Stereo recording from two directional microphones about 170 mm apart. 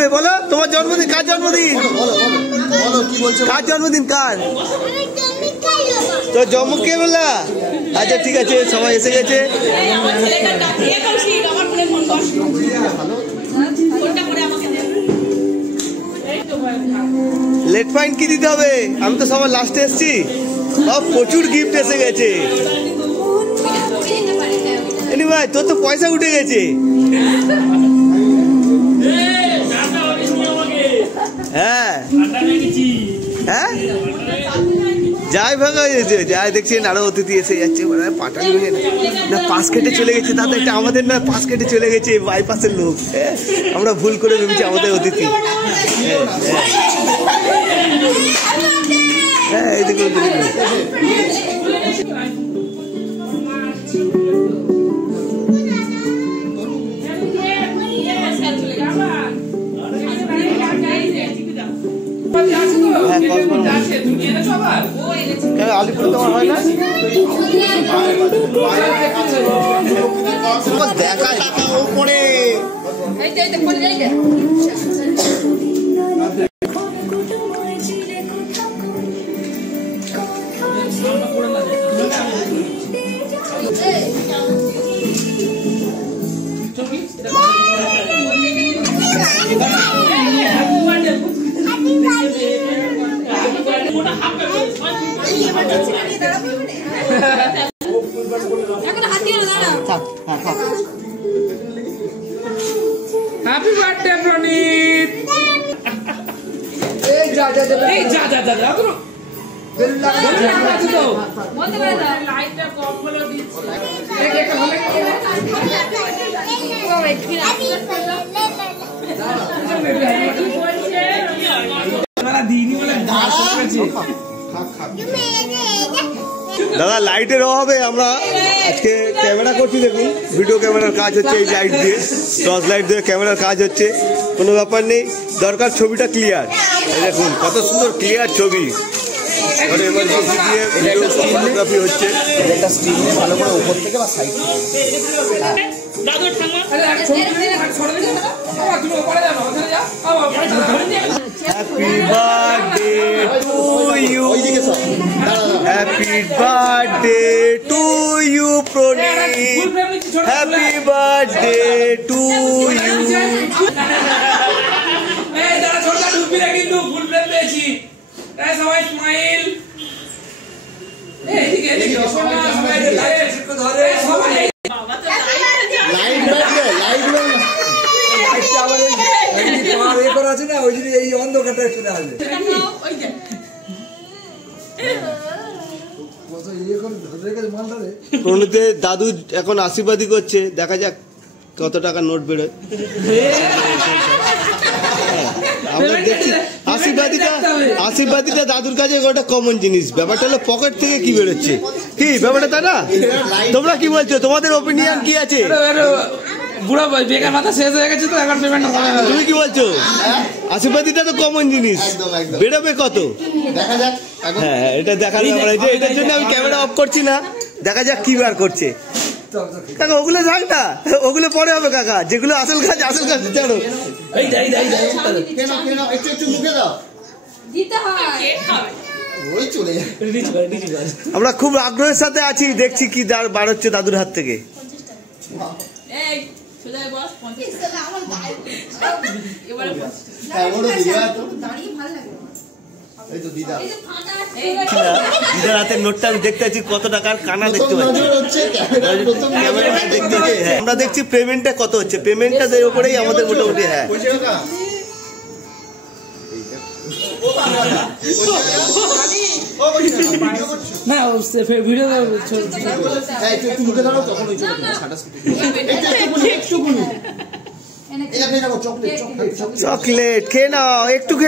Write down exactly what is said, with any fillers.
बोलो तुम्हार जन्मदिन कार जन्मदिन कार जन्मदिन कार तो जन्म के बोला अच्छा ठीक है सबाई एसे गेছে लेट फाइन की दीते হবে আমি তো সবার লাস্টে এসেছি সব প্রচুর গিফট এসে গেছে এনি ভাই তোর তো পয়সা উঠে গেছে হ্যাঁ হ্যাঁ যাই ভাঙা হয়েছে যাই দেখছেন আরো অতিথি এসে যাচ্ছে মানে পাটালি ভেঙে না পাশ কেটে চলে গেছে দাদা এটা আমাদের না পাশ কেটে চলে গেছে বাইপাসের লোক আমরা ভুল করে ভেবেছি আমাদের অতিথি হ্যাঁ এই দেখুন আলিপুর তোমার হয় না দেখা টাকা উপরে हैप्पी बर्थडे प्रणीत ए जा जा जा ए जा जा जा जा करो बेल लगा दो বলতে পারে না লাইটটা কম করে দিচ্ছি এক একটা ভালো ও ভাই কি मेरा दीनी वाला दास করেছে খা খা দাদা লাইটের অভাবে আমরা আজকে ক্যামেরা করছি দেখুন ভিডিও ক্যামেরার কাজ হচ্ছে এই লাইট দিয়ে টর্চ লাইট দিয়ে ক্যামেরার কাজ হচ্ছে কোনো ব্যাপার নেই দরকার ছবিটা ক্লিয়ার এই দেখুন কত সুন্দর ক্লিয়ার ছবি মানে এমার্জেন্সি দিয়ে ভিডিও ফটোগ্রাফি হচ্ছে এটা স্ক্রিনে ভালো করে উপর থেকে বা সাইড দাদু ঠাঙ্গা আরে ছবি ছড়ে দে বাবা তুমি উপরে যাও ওখানে যাও বাবা উপরে যাও happy birthday to you happy birthday to you প্রণীত হ্যাপি বার্থডে টু ইউ এই দাদা ছোটটা ঢুকবি না কিন্তু ফুল প্লেট পেয়েছি এই সবাই স্মাইল এই ঠিক আছে সোনা সবাই লাইট একটু ধরে সবাই বাবা তো লাইট বাজে লাইট বাজে লাইটটা আমাদের এই পার এ করা আছে না ওই যে এই অন্ধকারটা চলে আসবে ওই যে কত ইয়ে করে ধরে গেছে মালটা রে প্রণীতে দাদু এখন আশীর্বাদই করছে দেখা যাক কত টাকা নোট বেরোয় আমরা দেখছি আশীর্বাদীটা আশীর্বাদীটা দাদুর কাছে একটা কমন জিনিস ব্যাপারটা হলো পকেট থেকে কি বেরোচ্ছে কি ব্যাপারটা তাই না তোমরা কি বলছো তোমাদের ওপিনিয়ন কি আছে বুড়া ভাই বেকার মাথা শেষ হয়ে গেছে তো এখন পেমেন্ট হবে না তুমি কি বলছো আশীর্বাদীটা তো কমন জিনিস বেরোবে কত দেখা যাক হ্যাঁ এটা দেখার ব্যাপার আছে এটার জন্য আমি ক্যামেরা অফ করছি না দেখা যাক কি বার করছে কাকা ওগুলো থাক না ওগুলো পরে হবে কাকা যেগুলো আসল কাজ আসল কাজ জানো এই দাই দাই দাই কেন কেন একটু একটু মুখে দাও দিতে হয় কেক খাবে ওই চলে যায় রিচ ভাই রিচ ভাই আমরা খুব আগ্রহের সাথে আছি দেখছি কি বার হচ্ছে দাদুর হাত থেকে এই সোজা বস পঞ্চাশ টাকা আমার ভাই এবারে হ্যাঁ ওরে দিয়া তো দাঁড়িয়ে ভালো লাগে এই তো দিদা এই দিদার হাতের নোটটা আমি দেখতে আছি কত টাকার কানা দেখতে পাচ্ছি ক্যামেরা দেখতে আছি হ্যাঁ আমরা দেখছি পেমেন্টটা কত হচ্ছে পেমেন্টটা এর উপরেই আমাদের মোটামুটি হ্যাঁ টাকা না ভিডিও একটু মুখে দাও তখন ওই চকলেট চকলেট চকলেট খেয়ে নাও একটু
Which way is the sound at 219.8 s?
15° left (ahead or behind).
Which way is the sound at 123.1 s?
30° right (ahead or behind).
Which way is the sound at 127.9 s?
35° left (ahead or behind).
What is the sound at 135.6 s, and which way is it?
A man's voice, 5° left (ahead or behind).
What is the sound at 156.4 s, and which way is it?
Male singing, 5° left (ahead or behind).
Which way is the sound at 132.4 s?
5° left (ahead or behind).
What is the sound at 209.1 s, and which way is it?
A man's voice, 40° left (ahead or behind).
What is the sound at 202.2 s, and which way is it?
A man's voice, 5° left (ahead or behind).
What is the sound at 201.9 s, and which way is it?
A man's voice, 15° left (ahead or behind).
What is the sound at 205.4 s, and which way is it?
A man's voice, 10° right (ahead or behind).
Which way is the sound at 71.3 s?
55° right (ahead or behind).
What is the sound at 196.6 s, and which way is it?
A man's voice, 55° left (ahead or behind).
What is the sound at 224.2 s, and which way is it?
Speech, 45° right (ahead or behind).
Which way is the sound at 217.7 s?
15° left (ahead or behind).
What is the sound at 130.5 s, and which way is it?
A man's voice, 15° left (ahead or behind).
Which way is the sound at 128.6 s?
70° left (ahead or behind).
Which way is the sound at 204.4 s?
20° left (ahead or behind).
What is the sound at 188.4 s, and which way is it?
A man's voice, 40° left (ahead or behind).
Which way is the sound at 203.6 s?
5° left (ahead or behind).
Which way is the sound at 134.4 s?
Centre (ahead or behind).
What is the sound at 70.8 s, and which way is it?
Speech, 25° right (ahead or behind).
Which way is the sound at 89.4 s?
15° right (ahead or behind).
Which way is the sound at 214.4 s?
40° left (ahead or behind).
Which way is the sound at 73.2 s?
90° right.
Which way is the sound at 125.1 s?
5° left (ahead or behind).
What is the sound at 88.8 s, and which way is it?
Music, 15° right (ahead or behind).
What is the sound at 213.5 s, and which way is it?
Speech, 5° left (ahead or behind).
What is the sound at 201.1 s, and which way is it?
A man's voice, 30° left (ahead or behind).